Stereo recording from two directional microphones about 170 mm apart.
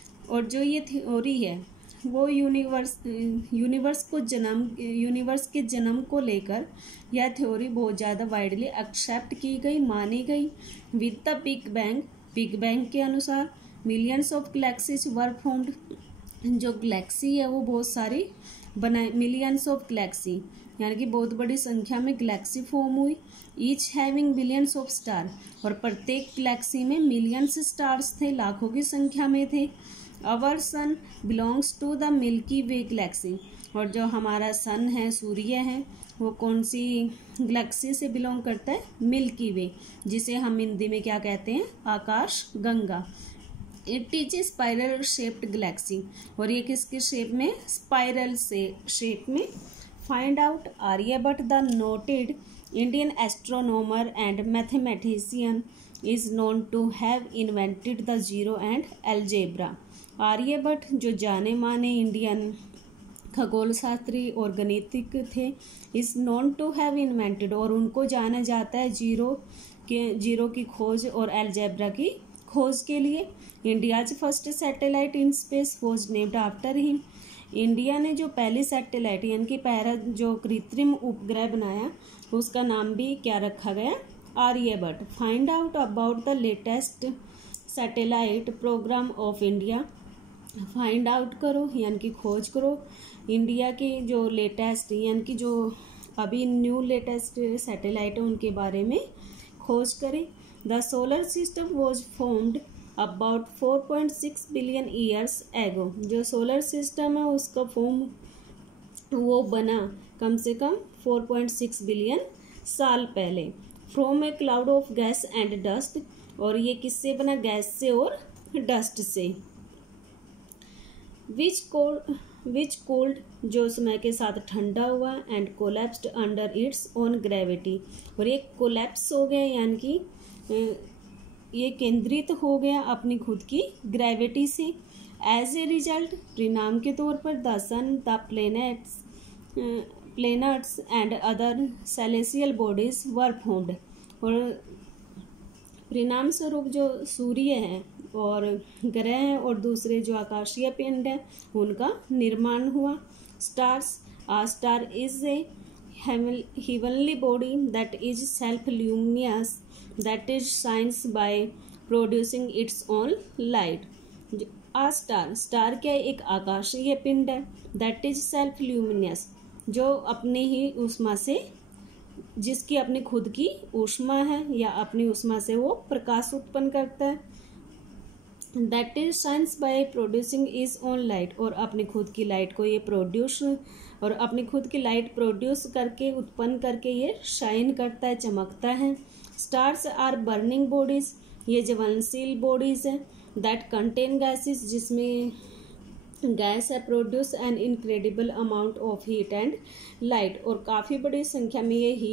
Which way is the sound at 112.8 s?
40° right (ahead or behind).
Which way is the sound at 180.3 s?
35° right (ahead or behind).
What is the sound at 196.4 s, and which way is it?
Speech, 30° right (ahead or behind).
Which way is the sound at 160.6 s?
35° right (ahead or behind).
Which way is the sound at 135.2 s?
35° right (ahead or behind).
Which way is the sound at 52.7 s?
30° right (ahead or behind).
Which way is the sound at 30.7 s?
30° right (ahead or behind).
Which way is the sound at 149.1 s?
40° right (ahead or behind).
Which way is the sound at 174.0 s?
35° right (ahead or behind).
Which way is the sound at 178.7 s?
35° right (ahead or behind).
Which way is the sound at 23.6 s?
30° right (ahead or behind).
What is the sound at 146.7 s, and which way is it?
Speech, 40° right (ahead or behind).